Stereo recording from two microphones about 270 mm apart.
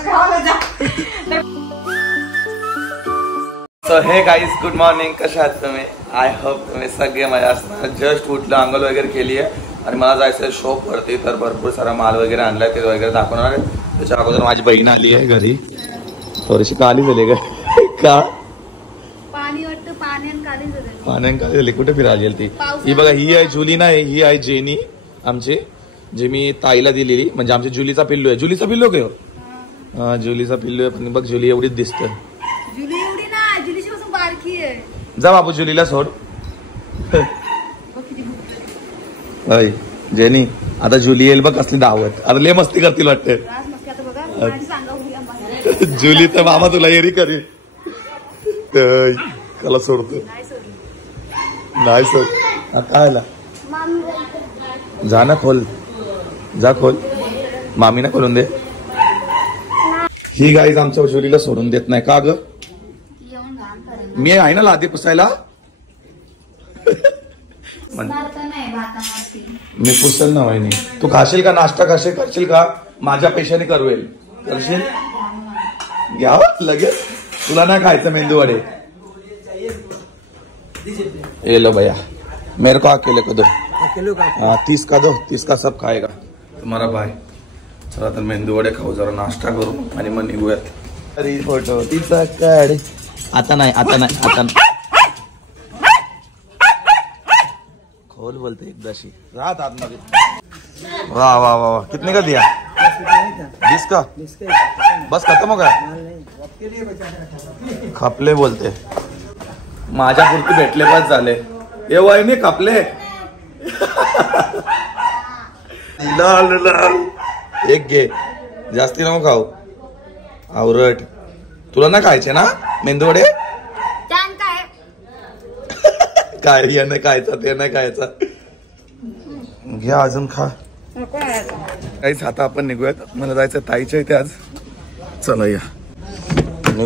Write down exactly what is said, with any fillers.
So हे guys, good morning. कशा आहात तुम्ही? आय होप तुम्ही सगळे मजा असणार. जस्ट उठलं, आंघोळ वगैरे केली आहे आणि मला जायचं आहे शॉप वरती. तर भरपूर सारा माल वगैरे आणलाय, ते वगैरे दाखवणार आहे. त्याच्या अगोदर माझी बहीण आली आहे घरी. थोडीशी काली झाली का? पाणी वाटतं, पाण्यान काली झाली. पाण्यान काली झाली. कुठे फिरायला गेली ती? ही बघा, ही आहे जुली नाही, ही आहे जेनी आमची, जी मी ताईला दिलेली. म्हणजे आमची जुलीचा पिल्लू आहे. जुलीचा पिल्लू काय? हा, जुलीचा पिल्लू आहे. पण बघ, जुली एवढीच दिसते. जुली एवढी ना, जुलीची पासून बारकी आहे. जा बाबू, जुलीला सोड. जेनी, आता जुली येईल बघ कसली दावत. आता लय मस्ती करतील वाटते. जुली तर मामा तुला येरी करील. कला सोडतो नाही सोड. काय जा ना, खोल जा, खोल. मामी ना खोलून दे. ही गाईज आमच्या जुलीला सोडून देत नाही. का ग? मी आहे ना लादी पुसायला. मी पुसेल ना वहिनी. तू खाशील का? नाश्ता खाशील करशील का? माझ्या पैशाने करवेल. करशील? घ्या लगेच. तुला नाही खायचं मेंदू वडे? ये लो भैया, मेरे को अकेले को दो. हाँ, तीस का दो. तीस का सब खाएगा तुम्हारा भाई. चला तर मेंदू वडे खाऊ, जरा नाश्ता करू आणि मग निघूयात. अरे फोटो तिचा काढ. आता नाही, आता नाही, आता नाही. खोल बोलते एकदाशी. राहत आतमध्ये. वाह वाह वाह, कितने का दिया? बीस का. बस खत्म हो गया. खपले बोलते. माझ्या पुरती भेटले बस झाले. हे वहिनी खपले. लाल लाल एक घे, जास्ती नको खाऊ. आवरट. तुला ना खायचे ना मेंदू वडे? काय हे नाही खायचं, ते नाही खायचं. घ्या अजून खा. काहीच. आता आपण निघूयात. मला जायचं ताईच्या इथे आज. चला या.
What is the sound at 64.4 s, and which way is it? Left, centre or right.
A man's voice, centre.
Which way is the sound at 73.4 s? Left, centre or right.
Centre.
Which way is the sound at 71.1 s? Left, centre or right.
Centre.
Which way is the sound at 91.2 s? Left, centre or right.
Centre.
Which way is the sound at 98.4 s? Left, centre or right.
Centre.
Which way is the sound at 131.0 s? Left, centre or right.
Left.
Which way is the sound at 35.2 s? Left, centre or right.
Centre.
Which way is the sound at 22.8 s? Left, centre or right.
Centre.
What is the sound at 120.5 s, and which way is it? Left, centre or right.
Speech, left.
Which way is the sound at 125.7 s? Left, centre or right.
Left.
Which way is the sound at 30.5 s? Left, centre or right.
Centre.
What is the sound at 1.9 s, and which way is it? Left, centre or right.
Whistle, centre.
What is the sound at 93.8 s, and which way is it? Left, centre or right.
Speech, centre.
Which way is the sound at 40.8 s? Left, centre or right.
Centre.